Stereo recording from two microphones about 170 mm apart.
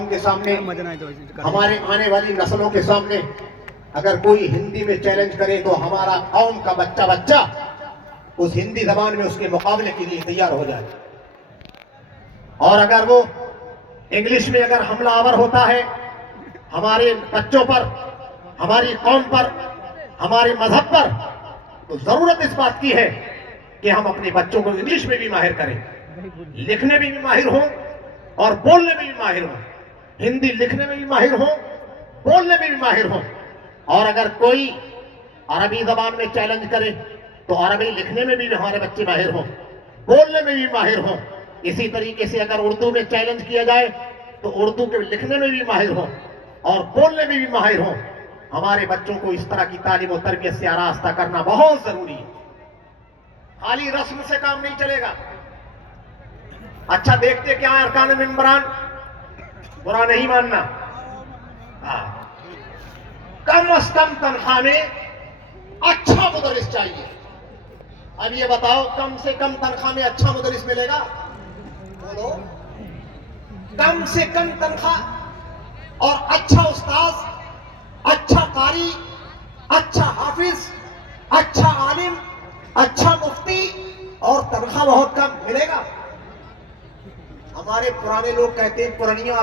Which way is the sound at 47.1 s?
50° left (ahead or behind).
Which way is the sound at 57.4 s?
45° right (ahead or behind).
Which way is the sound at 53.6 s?
50° left (ahead or behind).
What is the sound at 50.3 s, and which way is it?
A man's voice, 50° left (ahead or behind).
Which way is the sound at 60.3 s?
45° right (ahead or behind).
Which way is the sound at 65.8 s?
25° right (ahead or behind).